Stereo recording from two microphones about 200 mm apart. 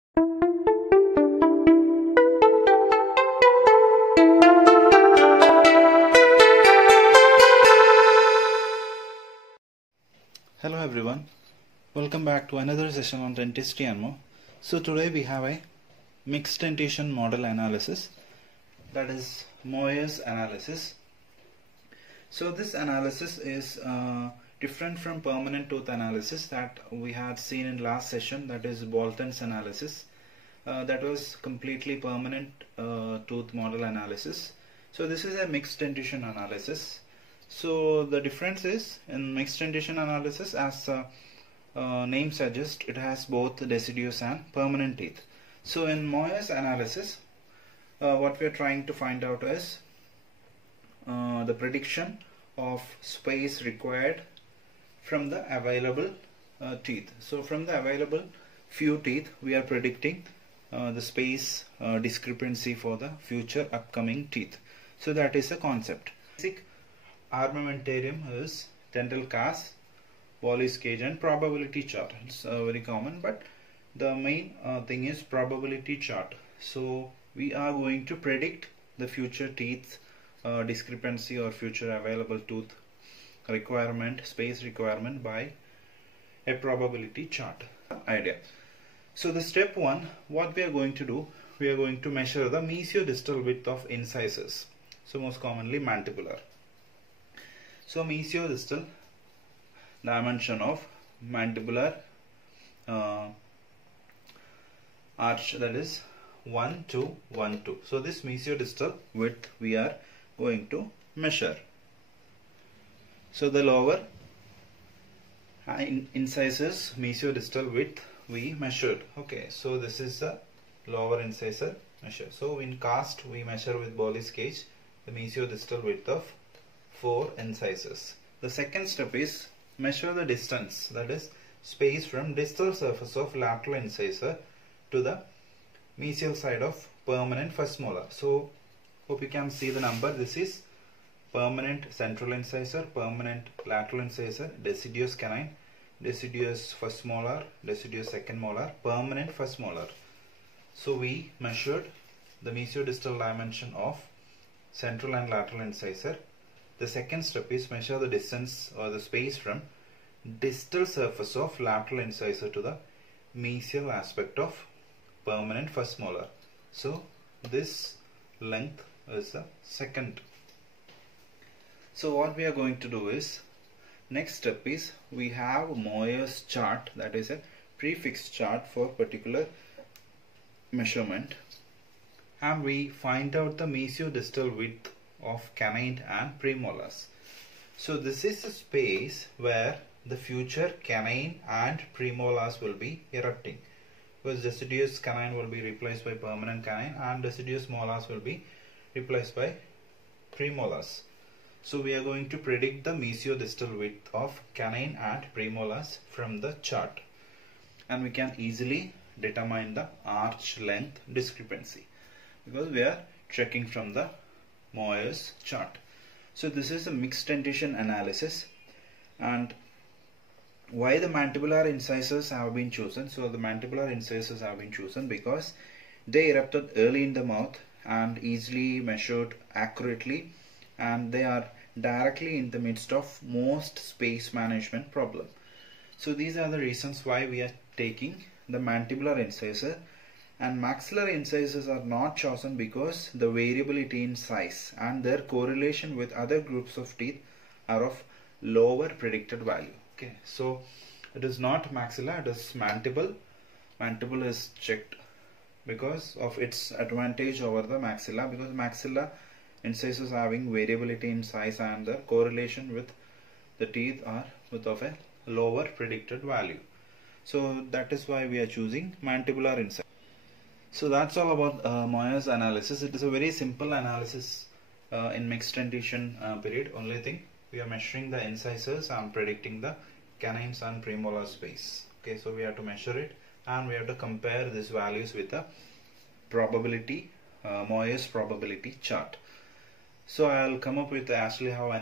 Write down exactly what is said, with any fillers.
Hello everyone, welcome back to another session on dentistry and more. So today we have a mixed dentition model analysis, that is Moyer's analysis. So this analysis is uh, different from permanent tooth analysis that we had seen in last session, that is Bolton's analysis. Uh, that was completely permanent uh, tooth model analysis. So this is a mixed dentition analysis. So the difference is, in mixed dentition analysis, as the uh, name suggests, it has both deciduous and permanent teeth. So in Moyer's analysis, uh, what we are trying to find out is uh, the prediction of space required from the available uh, teeth. So from the available few teeth, we are predicting uh, the space uh, discrepancy for the future upcoming teeth. So that is the concept. Basic armamentarium is dental cast, Wallis gauge and probability chart. It's uh, very common, but the main uh, thing is probability chart. So we are going to predict the future teeth uh, discrepancy or future available tooth requirement, space requirement by a probability chart idea. So the step one, what we are going to do, we are going to measure the mesiodistal width of incisors. So most commonly mandibular. So mesiodistal dimension of mandibular uh, arch, that is one two one two. So this mesiodistal width we are going to measure. So the lower in incisors mesiodistal width we measured. Okay, so this is the lower incisor measure. So in cast we measure with Wallis gauge the mesiodistal width of four incisors. The second step is measure the distance, that is space from distal surface of lateral incisor to the mesial side of permanent first molar. So hope you can see the number. This is permanent central incisor, permanent lateral incisor, deciduous canine, deciduous first molar, deciduous second molar, permanent first molar. So we measured the mesiodistal dimension of central and lateral incisor. The second step is measure the distance or the space from distal surface of lateral incisor to the mesial aspect of permanent first molar. So this length is the second. So what we are going to do is, next step is we have Moyer's chart, that is a prefixed chart for particular measurement, and we find out the mesiodistal width of canine and premolars. So this is the space where the future canine and premolars will be erupting, because deciduous canine will be replaced by permanent canine and deciduous molars will be replaced by premolars. So we are going to predict the mesiodistal width of canine and premolars from the chart, and we can easily determine the arch length discrepancy because we are checking from the Moyer's chart. So this is a mixed dentition analysis, and why the mandibular incisors have been chosen. So the mandibular incisors have been chosen because they erupted early in the mouth and easily measured accurately, and they are directly in the midst of most space management problem. So these are the reasons why we are taking the mandibular incisor. And maxillary incisors are not chosen because the variability in size and their correlation with other groups of teeth are of lower predicted value. Okay, so it is not maxilla, it is mandible. Mandible is checked because of its advantage over the maxilla, because maxilla incisors having variability in size and the correlation with the teeth are with of a lower predicted value. So that is why we are choosing mandibular incisor. So that's all about uh, Moyer's analysis. It is a very simple analysis uh, in mixed dentition uh, period. Only thing, we are measuring the incisors and predicting the canines and premolar space. Okay, so we have to measure it and we have to compare these values with the probability, uh, Moyer's probability chart. So I'll come up with actually how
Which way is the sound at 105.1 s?
50° right (ahead or behind).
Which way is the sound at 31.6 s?
45° right (ahead or behind).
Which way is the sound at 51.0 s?
50° right (ahead or behind).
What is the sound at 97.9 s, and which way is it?
Speech, 50° right (ahead or behind).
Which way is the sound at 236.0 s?
50° right (ahead or behind).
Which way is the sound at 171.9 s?
50° right (ahead or behind).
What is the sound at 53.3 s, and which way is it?
Speech, 50° right (ahead or behind).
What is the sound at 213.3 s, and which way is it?
Speech, 50° right (ahead or behind).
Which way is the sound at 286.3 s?
50° right (ahead or behind).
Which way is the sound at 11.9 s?
25° right (ahead or behind).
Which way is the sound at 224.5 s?
50° right (ahead or behind).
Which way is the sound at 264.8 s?
50° right (ahead or behind).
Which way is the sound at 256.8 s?
50° right (ahead or behind).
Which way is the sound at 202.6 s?
45° right (ahead or behind).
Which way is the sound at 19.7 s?
50° right (ahead or behind).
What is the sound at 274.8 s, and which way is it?
Speech, 50° right (ahead or behind).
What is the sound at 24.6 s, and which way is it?
Speech, 45° right (ahead or behind).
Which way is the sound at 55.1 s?
50° right (ahead or behind).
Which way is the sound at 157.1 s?
40° right (ahead or behind).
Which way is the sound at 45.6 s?
50° right (ahead or behind).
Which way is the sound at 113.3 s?
40° right (ahead or behind).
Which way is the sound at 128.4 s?
45° right (ahead or behind).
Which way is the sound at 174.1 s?
50° right (ahead or behind).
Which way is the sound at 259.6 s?
50° right (ahead or behind).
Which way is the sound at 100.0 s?
50° right (ahead or behind).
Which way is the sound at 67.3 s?
45° right (ahead or behind).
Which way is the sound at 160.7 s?
40° right (ahead or behind).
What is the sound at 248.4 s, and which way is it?
Speech, 50° right (ahead or behind).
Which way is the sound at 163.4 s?
40° right (ahead or behind).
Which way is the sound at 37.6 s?
45° right (ahead or behind).